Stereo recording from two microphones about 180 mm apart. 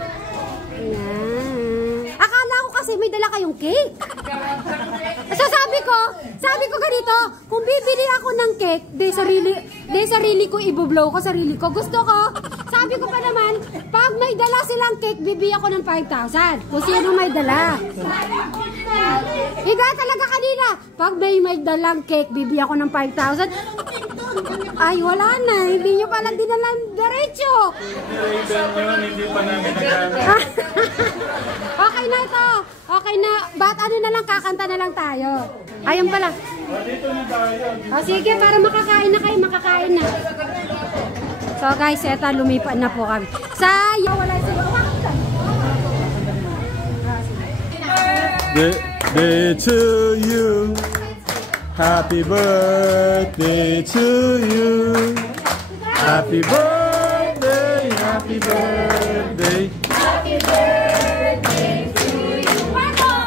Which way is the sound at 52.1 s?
15° left (ahead or behind).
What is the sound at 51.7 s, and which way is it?
Music, 20° left (ahead or behind).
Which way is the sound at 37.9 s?
40° right (ahead or behind).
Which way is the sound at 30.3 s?
10° left (ahead or behind).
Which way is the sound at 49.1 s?
10° left (ahead or behind).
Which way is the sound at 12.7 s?
35° left (ahead or behind).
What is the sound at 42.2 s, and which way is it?
A woman's voice, 5° left (ahead or behind).